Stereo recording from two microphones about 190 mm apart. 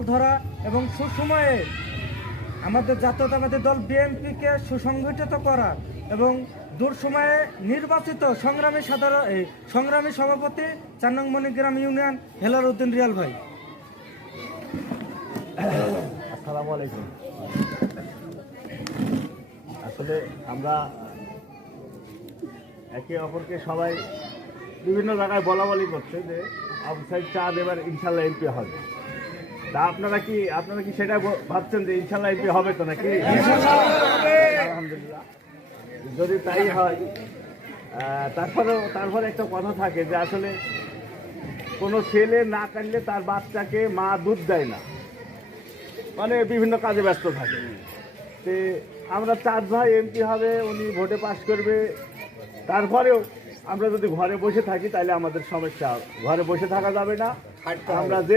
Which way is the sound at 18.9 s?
5° left (ahead or behind).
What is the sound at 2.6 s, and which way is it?
A man's voice, 55° left (ahead or behind).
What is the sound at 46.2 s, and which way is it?
Speech, 10° right (ahead or behind).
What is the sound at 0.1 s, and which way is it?
A man's voice, 55° left (ahead or behind).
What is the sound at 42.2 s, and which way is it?
A man's voice, 5° right (ahead or behind).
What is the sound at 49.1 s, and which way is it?
Speech, 15° right (ahead or behind).